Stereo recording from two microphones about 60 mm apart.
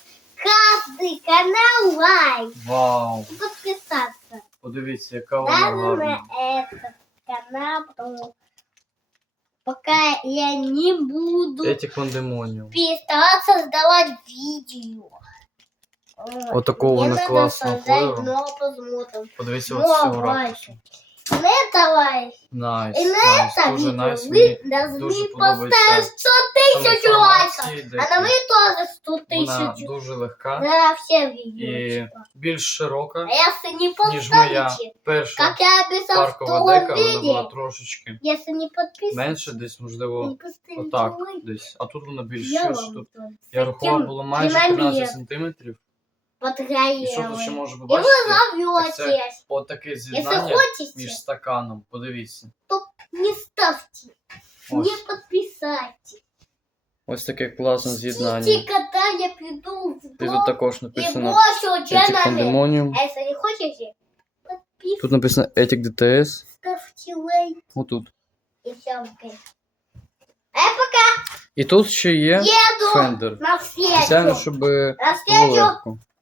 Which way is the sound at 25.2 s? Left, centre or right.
Centre.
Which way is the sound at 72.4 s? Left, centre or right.
Centre.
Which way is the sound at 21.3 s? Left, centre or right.
Left.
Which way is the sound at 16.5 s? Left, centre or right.
Right.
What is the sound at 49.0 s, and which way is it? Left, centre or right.
A child's voice, centre.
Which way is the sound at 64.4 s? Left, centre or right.
Centre.